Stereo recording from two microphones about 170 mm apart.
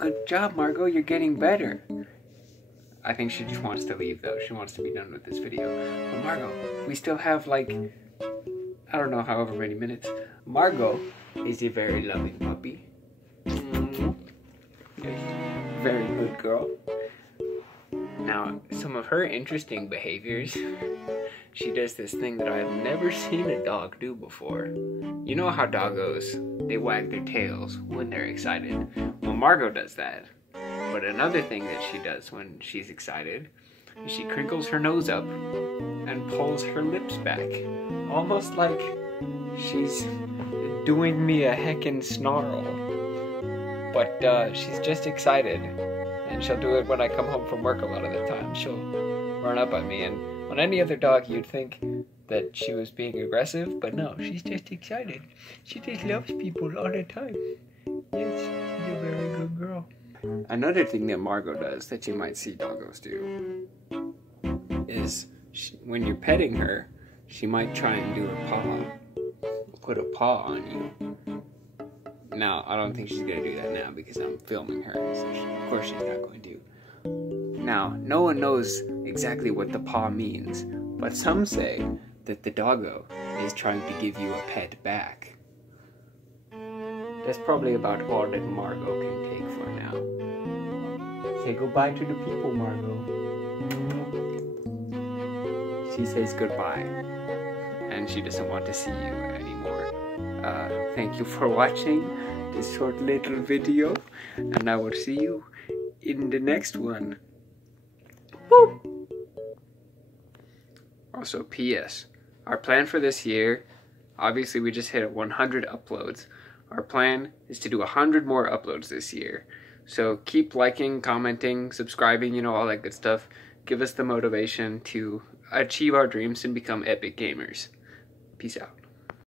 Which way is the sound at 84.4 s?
45° right (ahead or behind).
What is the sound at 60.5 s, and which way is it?
Speech, 15° right (ahead or behind).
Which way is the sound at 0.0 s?
5° left (ahead or behind).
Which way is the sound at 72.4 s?
40° right (ahead or behind).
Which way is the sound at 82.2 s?
45° right (ahead or behind).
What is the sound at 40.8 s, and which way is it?
Speech, 15° left (ahead or behind).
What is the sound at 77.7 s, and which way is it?
Speech, 15° right (ahead or behind).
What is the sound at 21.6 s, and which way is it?
Speech, 5° left (ahead or behind).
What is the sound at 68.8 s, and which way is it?
Music, centre (ahead or behind).